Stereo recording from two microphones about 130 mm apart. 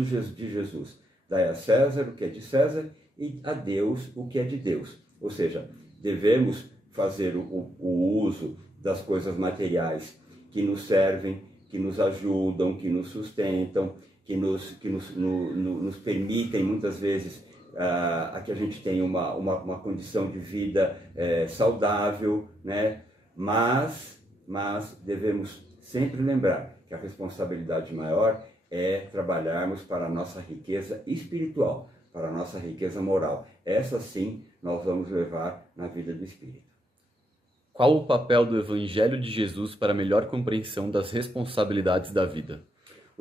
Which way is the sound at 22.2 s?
35° right (ahead or behind).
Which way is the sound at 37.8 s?
40° right (ahead or behind).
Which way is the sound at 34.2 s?
30° right (ahead or behind).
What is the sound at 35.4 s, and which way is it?
A man's voice, 35° right (ahead or behind).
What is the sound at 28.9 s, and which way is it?
A man's voice, 35° right (ahead or behind).